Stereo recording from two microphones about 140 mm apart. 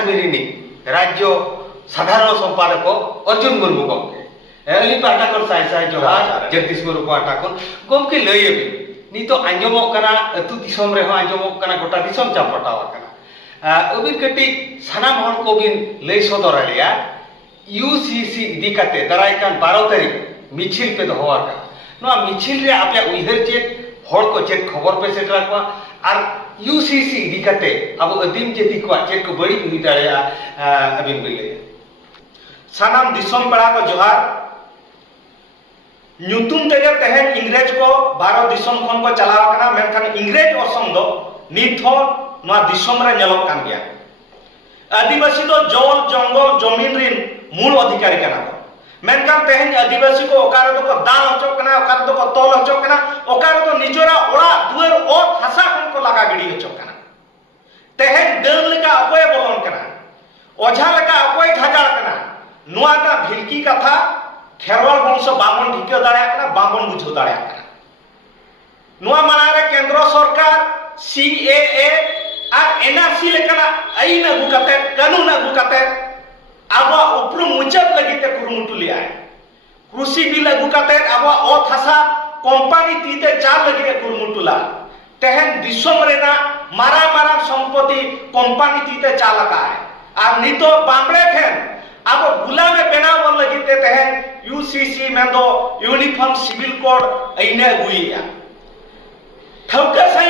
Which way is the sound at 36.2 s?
20° left (ahead or behind).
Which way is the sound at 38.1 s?
15° left (ahead or behind).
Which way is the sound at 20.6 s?
10° right (ahead or behind).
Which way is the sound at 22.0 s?
15° right (ahead or behind).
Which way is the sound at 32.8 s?
20° left (ahead or behind).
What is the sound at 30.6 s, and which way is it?
A man's voice, 15° right (ahead or behind).